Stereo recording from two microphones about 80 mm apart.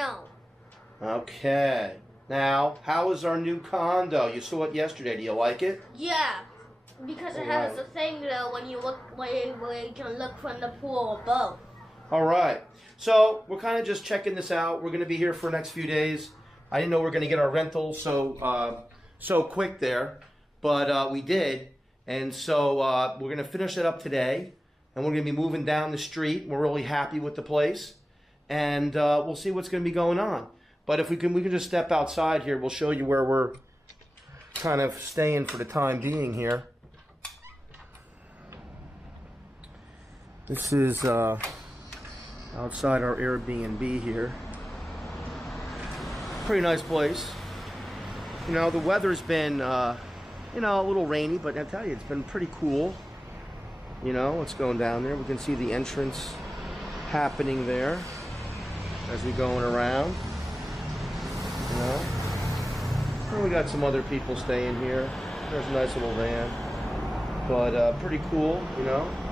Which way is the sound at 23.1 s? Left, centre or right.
Centre.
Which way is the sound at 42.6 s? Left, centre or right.
Centre.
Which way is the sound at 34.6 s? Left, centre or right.
Right.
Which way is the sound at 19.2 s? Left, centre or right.
Right.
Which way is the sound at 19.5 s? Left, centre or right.
Centre.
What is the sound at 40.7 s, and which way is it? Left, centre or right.
Speech, right.